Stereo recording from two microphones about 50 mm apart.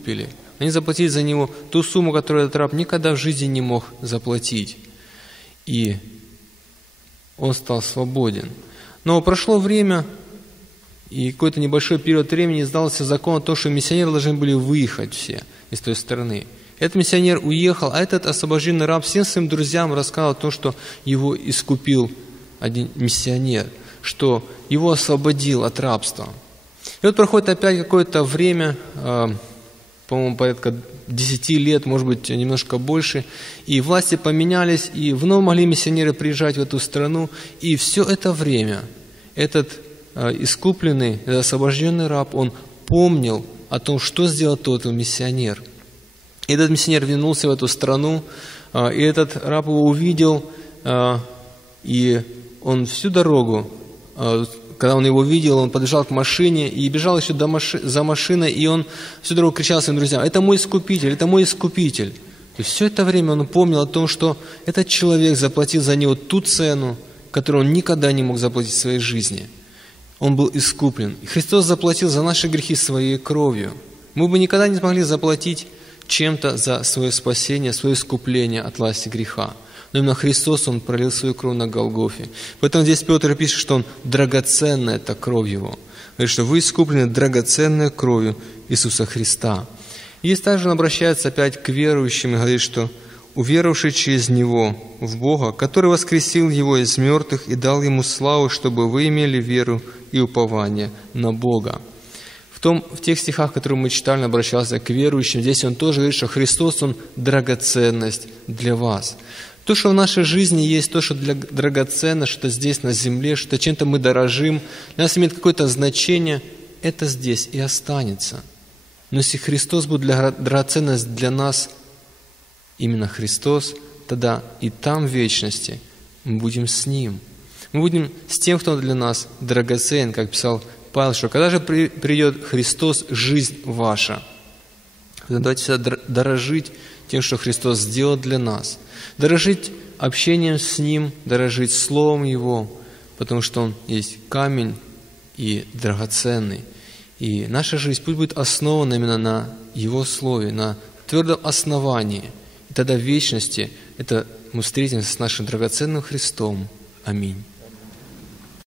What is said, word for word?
Они заплатили за него ту сумму, которую этот раб никогда в жизни не мог заплатить. И он стал свободен. Но прошло время, и какой-то небольшой период времени издался закон о том, что миссионеры должны были выехать все из той страны. Этот миссионер уехал, а этот освобожденный раб всем своим друзьям рассказал о том, что его искупил один миссионер, что его освободил от рабства. И вот проходит опять какое-то время, по-моему, порядка десяти лет, может быть, немножко больше, и власти поменялись, и вновь могли миссионеры приезжать в эту страну, и все это время этот искупленный, этот освобожденный раб, он помнил о том, что сделал тот миссионер. И этот миссионер вернулся в эту страну, и этот раб его увидел, и он всю дорогу, когда он его видел, он подбежал к машине и бежал еще до маши, за машиной, и он всю дорогу кричал своим друзьям: «Это мой искупитель, это мой искупитель». И все это время он помнил о том, что этот человек заплатил за него ту цену, которую он никогда не мог заплатить в своей жизни. Он был искуплен. И Христос заплатил за наши грехи своей кровью. Мы бы никогда не смогли заплатить чем-то за свое спасение, свое искупление от власти греха. Но именно Христос, Он пролил свою кровь на Голгофе. Поэтому здесь Петр пишет, что Он драгоценная, это кровь Его. Говорит, что вы искуплены драгоценной кровью Иисуса Христа. И здесь также Он обращается опять к верующим и говорит, что уверовавший через Него в Бога, который воскресил Его из мертвых и дал Ему славу, чтобы вы имели веру и упование на Бога. В, том, в тех стихах, которые мы читали, он обращался к верующим. Здесь Он тоже говорит, что Христос, Он драгоценность для вас. То, что в нашей жизни есть, то, что для, драгоценно, что здесь на земле, что чем-то мы дорожим, для нас имеет какое-то значение, это здесь и останется. Но если Христос будет для, драгоценность для нас, именно Христос, тогда и там в вечности мы будем с Ним. Мы будем с тем, кто для нас драгоценен, как писал Павел, что когда же при, придет Христос, жизнь ваша. Давайте всегда дорожить тем, что Христос сделал для нас. Дорожить общением с Ним, дорожить Словом Его, потому что Он есть камень и драгоценный. И наша жизнь пусть будет основана именно на Его Слове, на твердом основании. И тогда в вечности это мы встретимся с нашим драгоценным Христом. Аминь.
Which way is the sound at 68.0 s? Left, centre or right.
Centre.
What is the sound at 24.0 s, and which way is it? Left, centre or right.
A man's voice, centre.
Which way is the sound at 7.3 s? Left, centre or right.
Left.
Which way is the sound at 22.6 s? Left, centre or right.
Centre.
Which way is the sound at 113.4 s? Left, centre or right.
Centre.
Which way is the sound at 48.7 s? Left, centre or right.
Centre.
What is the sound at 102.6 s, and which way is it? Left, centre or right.
A man's voice, centre.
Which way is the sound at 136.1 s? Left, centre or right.
Centre.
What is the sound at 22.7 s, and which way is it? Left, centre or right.
A man's voice, centre.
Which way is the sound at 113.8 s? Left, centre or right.
Centre.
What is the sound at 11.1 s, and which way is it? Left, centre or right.
A man's voice, centre.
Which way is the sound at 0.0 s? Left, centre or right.
Centre.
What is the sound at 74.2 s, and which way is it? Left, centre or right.
A man's voice, centre.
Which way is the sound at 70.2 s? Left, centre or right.
Centre.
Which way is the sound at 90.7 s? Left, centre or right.
Centre.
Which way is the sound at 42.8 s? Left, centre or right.
Centre.